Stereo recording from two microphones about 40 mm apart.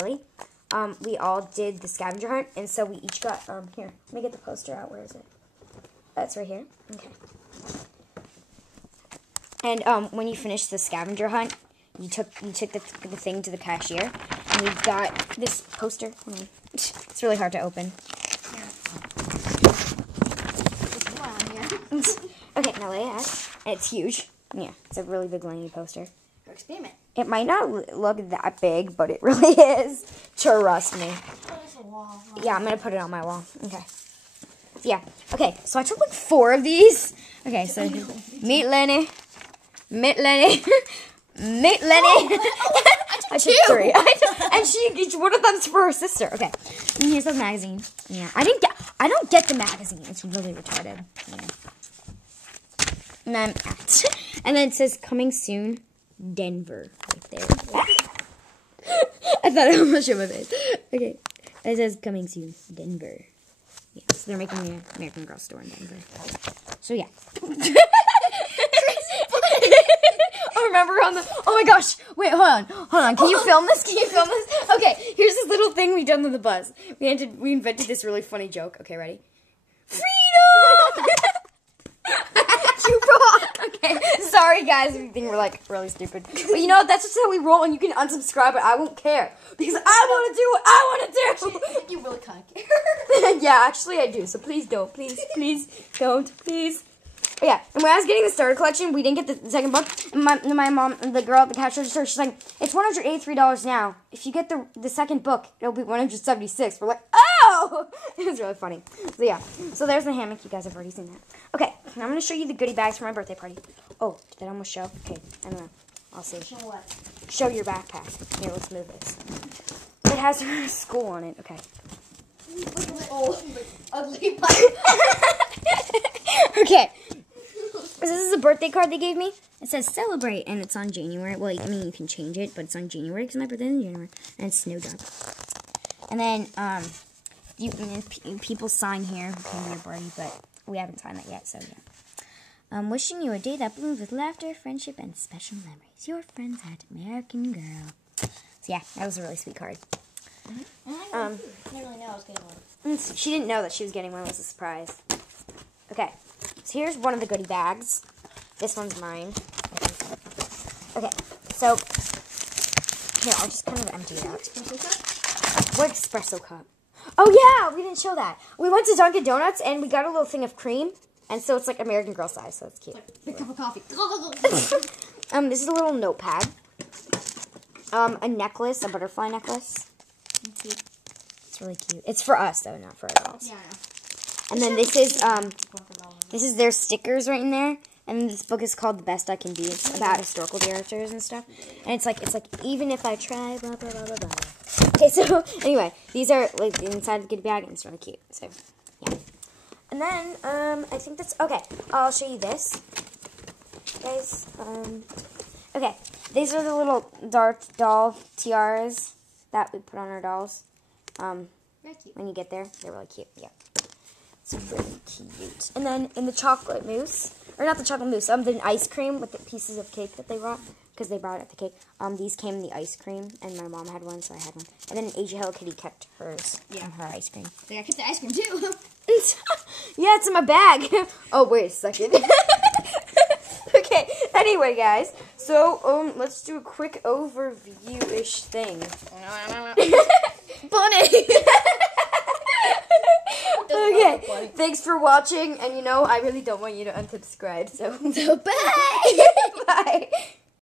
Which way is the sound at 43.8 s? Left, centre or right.
Left.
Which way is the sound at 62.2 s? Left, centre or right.
Centre.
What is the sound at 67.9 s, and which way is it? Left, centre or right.
Laughter, centre.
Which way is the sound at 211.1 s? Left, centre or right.
Centre.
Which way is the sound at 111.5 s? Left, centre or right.
Left.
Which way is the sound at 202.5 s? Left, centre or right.
Right.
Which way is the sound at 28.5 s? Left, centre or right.
Left.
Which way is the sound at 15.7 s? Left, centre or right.
Right.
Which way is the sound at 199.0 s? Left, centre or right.
Centre.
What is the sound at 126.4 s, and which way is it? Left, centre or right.
Speech, left.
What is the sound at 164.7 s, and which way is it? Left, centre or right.
A woman's voice, centre.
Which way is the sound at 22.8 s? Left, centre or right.
Centre.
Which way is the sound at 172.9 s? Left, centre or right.
Left.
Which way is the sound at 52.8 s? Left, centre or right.
Centre.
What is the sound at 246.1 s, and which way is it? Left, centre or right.
A woman's voice, centre.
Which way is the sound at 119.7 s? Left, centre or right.
Left.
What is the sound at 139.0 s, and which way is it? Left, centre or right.
Speech, centre.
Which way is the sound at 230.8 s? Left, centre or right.
Right.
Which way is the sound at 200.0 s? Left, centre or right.
Right.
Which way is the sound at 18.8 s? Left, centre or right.
Centre.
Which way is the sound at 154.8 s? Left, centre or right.
Right.